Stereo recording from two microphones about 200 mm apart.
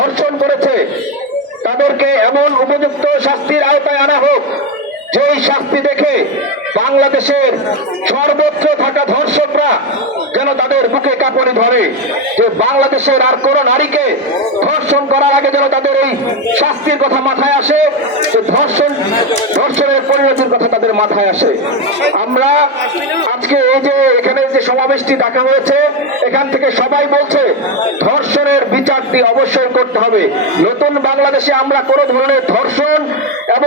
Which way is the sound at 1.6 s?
75° right (ahead or behind).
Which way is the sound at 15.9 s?
70° right (ahead or behind).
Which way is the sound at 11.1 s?
75° right (ahead or behind).